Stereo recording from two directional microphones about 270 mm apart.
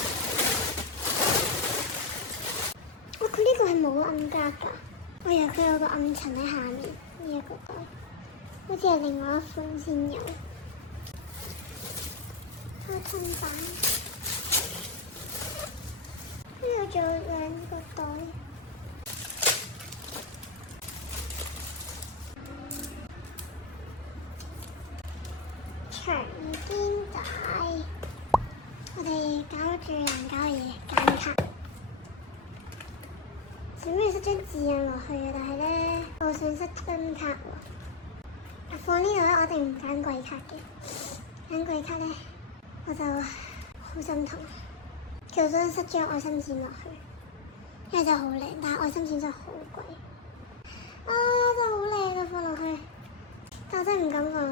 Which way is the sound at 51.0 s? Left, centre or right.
Centre.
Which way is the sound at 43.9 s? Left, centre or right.
Left.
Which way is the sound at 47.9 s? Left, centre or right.
Left.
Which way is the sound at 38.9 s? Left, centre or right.
Left.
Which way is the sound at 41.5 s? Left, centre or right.
Left.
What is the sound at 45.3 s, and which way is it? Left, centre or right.
A child's voice, left.